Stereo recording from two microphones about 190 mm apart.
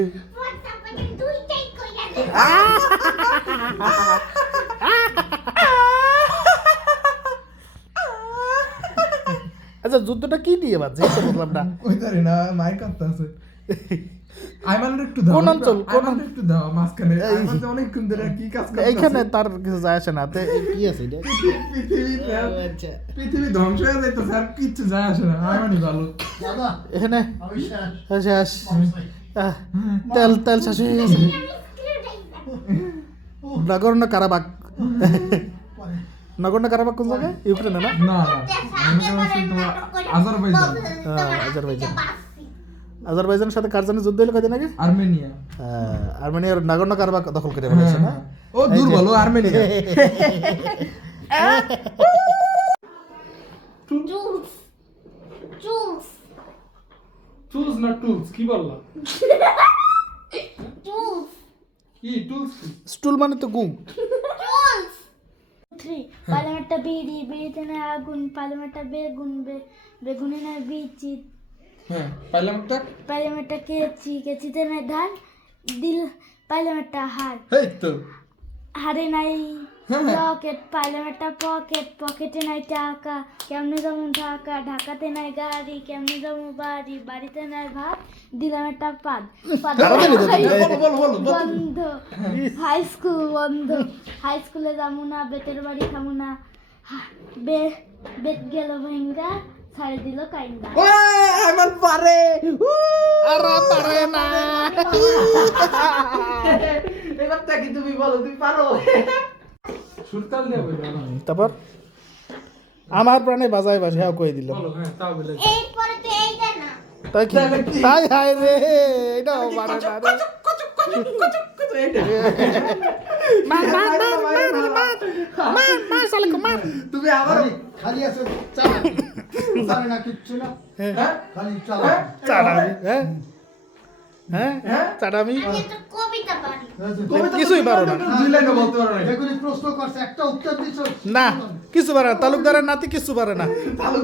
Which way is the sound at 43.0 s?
15° right (ahead or behind).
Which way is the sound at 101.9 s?
20° right (ahead or behind).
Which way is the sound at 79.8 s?
25° left (ahead or behind).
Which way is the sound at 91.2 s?
40° left (ahead or behind).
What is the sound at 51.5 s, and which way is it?
Speech, 20° right (ahead or behind).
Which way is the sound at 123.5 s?
10° right (ahead or behind).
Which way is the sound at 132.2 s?
5° right (ahead or behind).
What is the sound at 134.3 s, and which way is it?
A woman's voice, 10° right (ahead or behind).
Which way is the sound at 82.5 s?
10° left (ahead or behind).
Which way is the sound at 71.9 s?
30° left (ahead or behind).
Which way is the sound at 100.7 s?
45° left (ahead or behind).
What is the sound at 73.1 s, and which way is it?
Speech, 10° left (ahead or behind).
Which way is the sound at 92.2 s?
25° left (ahead or behind).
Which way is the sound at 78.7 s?
10° left (ahead or behind).